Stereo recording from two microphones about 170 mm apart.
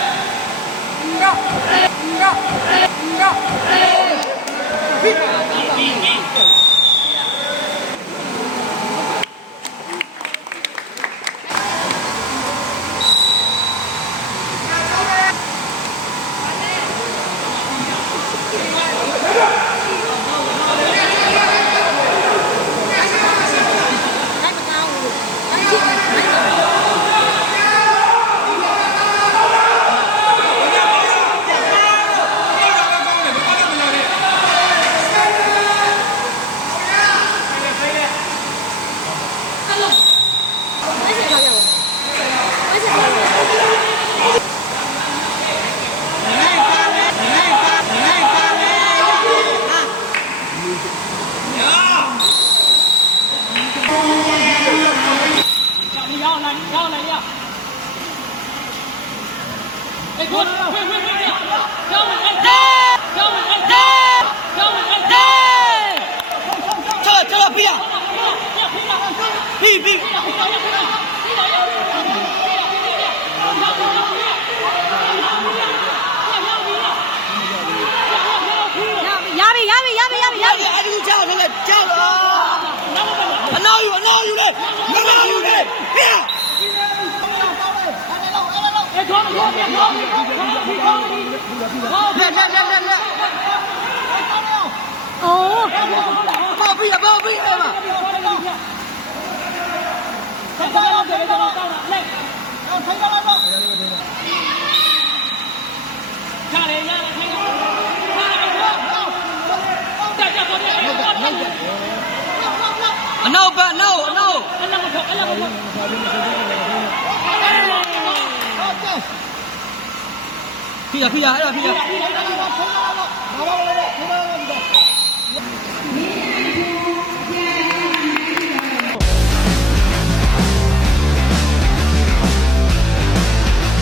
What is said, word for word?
哦，暴毙啊！暴毙啊嘛！再过来，再过来，来，要推过来不？下来，下来，下来，再加多点，再加多点。No, but no, no. 哎呀，我操！哎呀，我操！屁呀屁呀！哎呀屁呀！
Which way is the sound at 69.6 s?
40° left (ahead or behind).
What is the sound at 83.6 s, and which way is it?
Speech, 35° left (ahead or behind).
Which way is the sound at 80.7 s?
55° left (ahead or behind).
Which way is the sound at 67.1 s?
45° left (ahead or behind).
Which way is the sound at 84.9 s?
55° left (ahead or behind).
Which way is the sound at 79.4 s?
10° right (ahead or behind).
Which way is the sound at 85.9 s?
55° left (ahead or behind).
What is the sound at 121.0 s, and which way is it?
A man's voice, 30° left (ahead or behind).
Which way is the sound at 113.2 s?
35° left (ahead or behind).